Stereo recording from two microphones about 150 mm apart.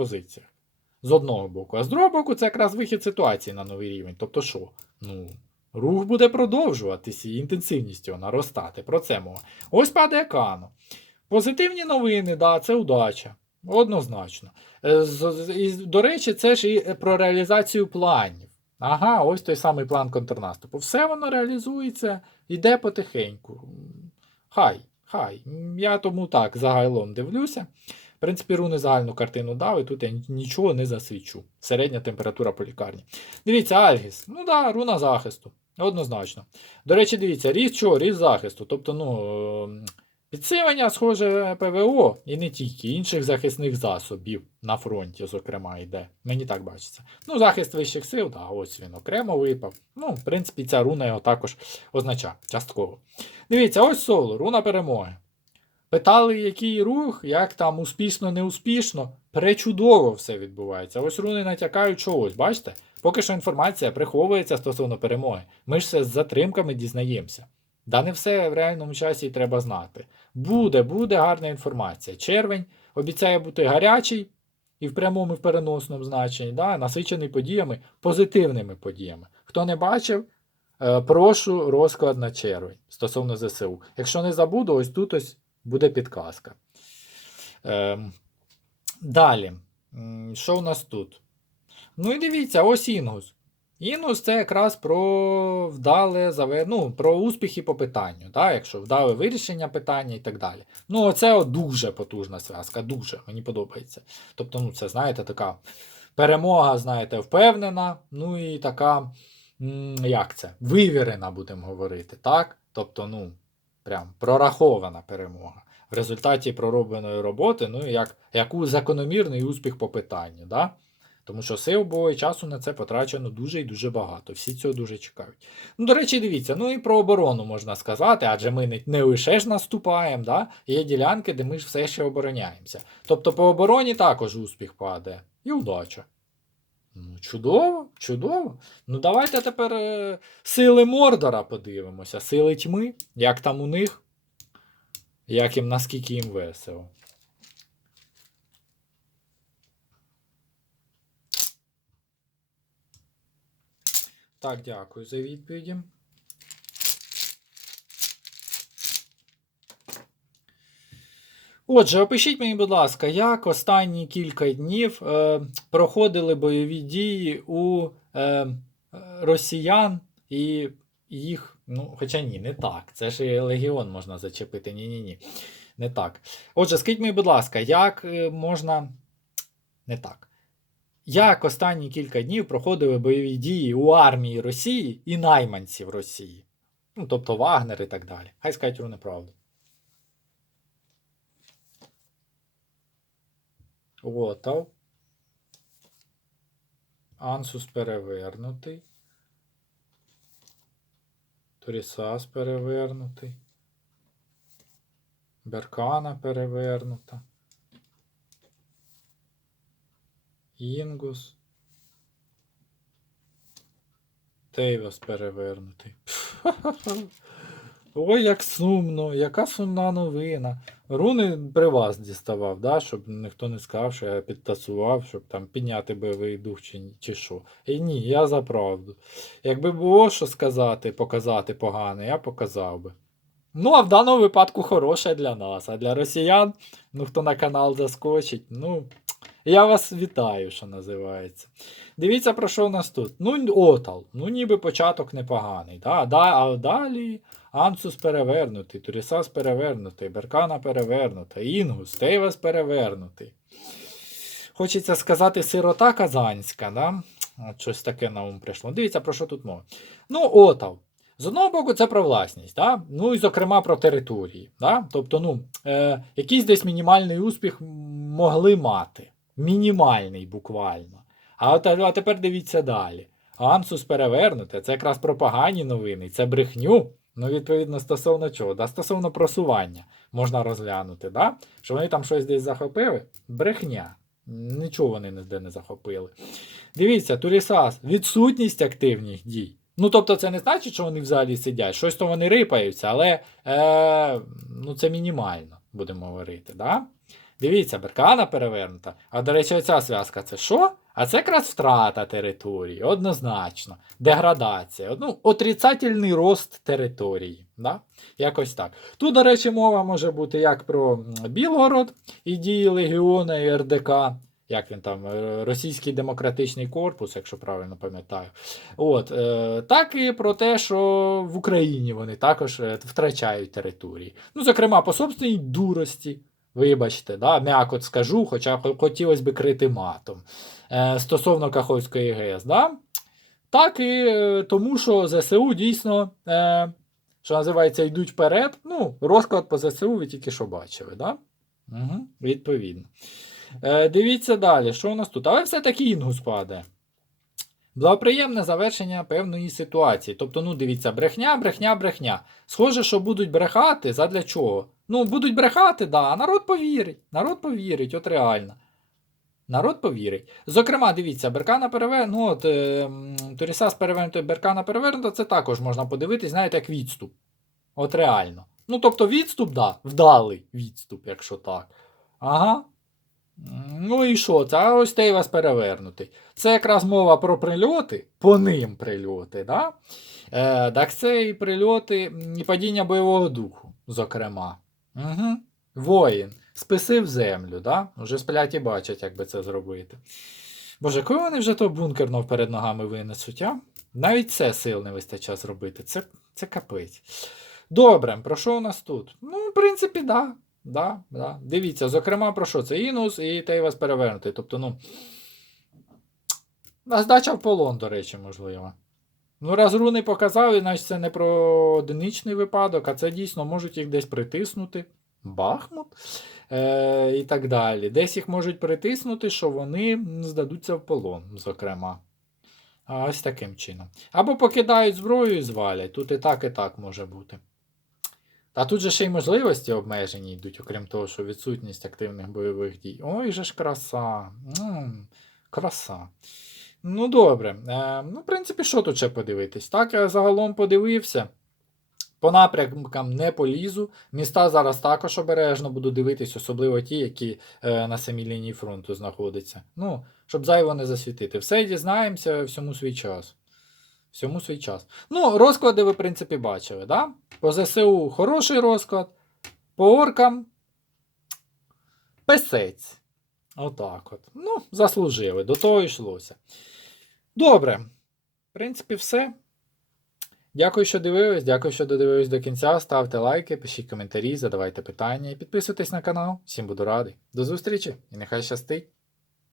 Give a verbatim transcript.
позиціях. З одного боку. А з другого боку, це якраз вихід ситуації на новий рівень. Тобто що? Ну, рух буде продовжуватися і інтенсивність його наростати. Про це мова. Ось падає Кано. Позитивні новини, да, це удача. Однозначно. І, до речі, це ж і про реалізацію планів. Ага, ось той самий план контрнаступу. Все воно реалізується, йде потихеньку. Хай, хай. Я тому так загалом дивлюся. В принципі, руни загальну картину дав, і тут я нічого не засвідчу. Середня температура по лікарні. Дивіться, Альгіс. Ну да, руна захисту. Однозначно. До речі, дивіться, ріст чого? Ріст захисту. Тобто, ну, підсилення, схоже, ПВО і не тільки, інших захисних засобів на фронті, зокрема, йде. Мені так бачиться. Ну, захист вищих сил, да, ось він окремо випав. Ну, в принципі, ця руна його також означає, частково. Дивіться, ось соло, руна перемоги. Питали, який рух, як там успішно, неуспішно. Пречудово все відбувається. Ось руни натякають чогось, бачите? Поки що інформація приховується стосовно перемоги. Ми ж все з затримками дізнаємося. Да не все в реальному часі треба знати. Буде, буде гарна інформація. Червень обіцяє бути гарячий і в прямому, і в переносному значенні, да, насичений подіями, позитивними подіями. Хто не бачив, е, прошу розклад на червень стосовно ЗСУ. Якщо не забуду, ось тут ось буде підказка. Е, далі. Що у нас тут? Ну і дивіться, ось Інгус. Інгус – це якраз про вдале заве... ну, про успіхи по питанню, да? Якщо вдале вирішення питання і так далі. Ну, оце от дуже потужна зв'язка, дуже, мені подобається. Тобто, ну, це, знаєте, така перемога, знаєте, впевнена, ну і така, м- як це, вивірена, будемо говорити, так? Тобто, ну, прям прорахована перемога. В результаті проробленої роботи, ну, як, як закономірний успіх по питанню, да? Тому що сил бою, часу на це потрачено дуже і дуже багато. Всі цього дуже чекають. Ну, до речі, дивіться, ну і про оборону можна сказати, адже ми не, не лише ж наступаємо, да? Є ділянки, де ми ж все ще обороняємося. Тобто по обороні також успіх падає. І удача. Ну, чудово, чудово. Ну, давайте тепер е, сили Мордора подивимося. Сили тьми, як там у них, як їм, наскільки їм весело. Так, дякую за відповіді. Отже, опишіть мені, будь ласка, як останні кілька днів е, проходили бойові дії у е, росіян і їх, ну, хоча ні, не так. Це ж і легіон можна зачепити. Ні-ні-ні, не так. Отже, скажіть мені, будь ласка, як можна... Не так. Як останні кілька днів проходили бойові дії у армії Росії і найманців Росії? Ну, тобто Вагнер і так далі. Хай скажуть руни правду. Готов. Ансус перевернутий. Торісас перевернутий. Беркана перевернута. Інгус. Тейвас перевернутий. Ой, як сумно, яка сумна новина. Руни при вас діставав, да? Щоб ніхто не сказав, що я підтасував, щоб там підняти бойовий дух чи, чи що. І ні, я за правду. Якби було що сказати, показати погане, я показав би. Ну, а в даному випадку хороше для нас, а для росіян, ну, хто на канал заскочить, ну, я вас вітаю, що називається. Дивіться, про що у нас тут. Ну, Отал. Ну, ніби початок непоганий. Да? А далі Ансус перевернутий, Турісас перевернутий, Беркана перевернута, Інгус, Тейвас перевернутий. Хочеться сказати сирота казанська, да? От щось таке на ум прийшло. Дивіться, про що тут мова. Ну, Отал. З одного боку, це про власність, да? Ну і, зокрема, про території. Да? Тобто, ну, е, якийсь десь мінімальний успіх могли мати. Мінімальний буквально. А, от, а тепер дивіться далі. Ансус перевернути, це якраз про погані новини, це брехню. Ну, відповідно, стосовно чого? Да, стосовно просування можна розглянути, да? Що вони там щось десь захопили? Брехня. Нічого вони ніде не захопили. Дивіться, Турісас, відсутність активних дій. Ну, тобто, це не значить, що вони взагалі сидять. Щось то вони рипаються, але е, ну, це мінімально, будемо говорити, да? Дивіться, Беркана перевернута. А, до речі, ця зв'язка це що? А це якраз втрата території, однозначно. Деградація, ну, отрицательний рост території. Да? Якось так. Тут, до речі, мова може бути як про Білгород і дії Легіона і Ер Де Ка. Як він там, Російський демократичний корпус, якщо правильно пам'ятаю. От, е, так і про те, що в Україні вони також втрачають території. Ну, зокрема, по собственній дурості. Вибачте, да, м'яко скажу, хоча хотілося б крити матом. Е, стосовно Каховської ГЕС, да? Так і е, тому, що ЗСУ дійсно, е, що називається, йдуть вперед. Ну, розклад по ЗСУ ви тільки що бачили, да? Угу, відповідно. Е, дивіться далі, що у нас тут. Але все-таки Інгус падає. Благоприємне завершення певної ситуації. Тобто, ну, дивіться, брехня, брехня, брехня. Схоже, що будуть брехати, задля чого? Ну, будуть брехати, да, а народ повірить. Народ повірить, от реально. Народ повірить. Зокрема, дивіться, Беркана перевернута, ну, от, е, Турісас перевернута, Беркана перевернута, це також можна подивитись, знаєте, як відступ. От реально. Ну, тобто відступ, да, вдалий відступ, якщо так. Ага. Ну і що? Це ось Тейвас перевернутий. Це якраз мова про прильоти, по ним прильоти, да? Е, так це і прильоти, і падіння бойового духу, зокрема. Угу. Воїн. Списи в землю, да? Уже спляті бачать, як би це зробити. Боже, коли вони вже то бункерно перед ногами винесуть, а? Навіть це сил не вистачає зробити. Це, це капець. Добре, про що у нас тут? Ну, в принципі, да. Да, да. Дивіться, зокрема, про що? Це Інгус і Тейвас перевернутий. Тобто, ну, здача в полон, до речі, можливо. Ну, раз руни показали, значить це не про одиничний випадок, а це дійсно можуть їх десь притиснути. Бахмут. Е, і так далі. Десь їх можуть притиснути, що вони здадуться в полон, зокрема. А ось таким чином. Або покидають зброю і звалять. Тут і так, і так може бути. А тут же ще й можливості обмежені йдуть, окрім того, що відсутність активних бойових дій. Ой же ж краса. М-м, краса. Ну, добре. Е, ну, в принципі, що тут ще подивитись? Так, я загалом подивився. По напрямкам не полізу. Міста зараз також обережно буду дивитись, особливо ті, які е, на самій лінії фронту знаходяться. Ну, щоб зайво не засвітити. Все дізнаємося, всьому свій час. Всьому свій час. Ну, розклади ви, в принципі, бачили, да? По ЗСУ хороший розклад, по оркам песець. Отак от. Ну, заслужили, до того йшлося. Добре. В принципі, все. Дякую, що дивились, дякую, що додивились до кінця. Ставте лайки, пишіть коментарі, задавайте питання і підписуйтесь на канал. Всім буду радий. До зустрічі і нехай щастить!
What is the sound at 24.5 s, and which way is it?
Speech, 40° left (ahead or behind).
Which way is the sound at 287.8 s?
40° left (ahead or behind).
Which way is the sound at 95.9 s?
45° left (ahead or behind).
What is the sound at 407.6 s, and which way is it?
Speech, 40° left (ahead or behind).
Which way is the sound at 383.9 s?
35° left (ahead or behind).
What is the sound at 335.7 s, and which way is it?
Speech, 35° left (ahead or behind).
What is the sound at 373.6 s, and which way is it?
Speech, 45° left (ahead or behind).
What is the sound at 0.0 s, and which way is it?
Speech, 45° left (ahead or behind).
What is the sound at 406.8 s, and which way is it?
Speech, 30° left (ahead or behind).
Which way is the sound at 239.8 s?
40° left (ahead or behind).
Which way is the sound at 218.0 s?
45° left (ahead or behind).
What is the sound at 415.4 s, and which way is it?
Speech, 25° left (ahead or behind).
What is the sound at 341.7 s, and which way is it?
Speech, 40° left (ahead or behind).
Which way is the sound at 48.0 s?
40° left (ahead or behind).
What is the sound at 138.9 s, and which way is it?
Speech, 40° left (ahead or behind).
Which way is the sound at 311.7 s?
35° left (ahead or behind).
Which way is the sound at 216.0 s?
35° left (ahead or behind).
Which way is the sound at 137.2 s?
30° left (ahead or behind).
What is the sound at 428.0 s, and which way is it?
Computer keyboard, 40° left (ahead or behind).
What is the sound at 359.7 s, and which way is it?
Speech, 45° left (ahead or behind).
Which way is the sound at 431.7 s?
35° left (ahead or behind).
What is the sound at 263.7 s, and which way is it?
Speech, 35° left (ahead or behind).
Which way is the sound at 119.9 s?
35° left (ahead or behind).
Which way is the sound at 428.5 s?
40° left (ahead or behind).